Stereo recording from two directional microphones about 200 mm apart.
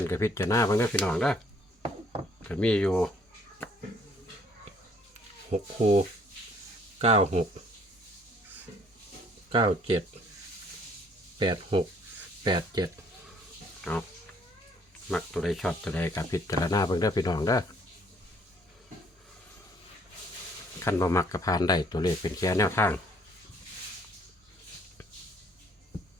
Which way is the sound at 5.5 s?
35° right (ahead or behind).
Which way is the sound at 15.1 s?
5° left (ahead or behind).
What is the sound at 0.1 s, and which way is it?
Speech, 10° left (ahead or behind).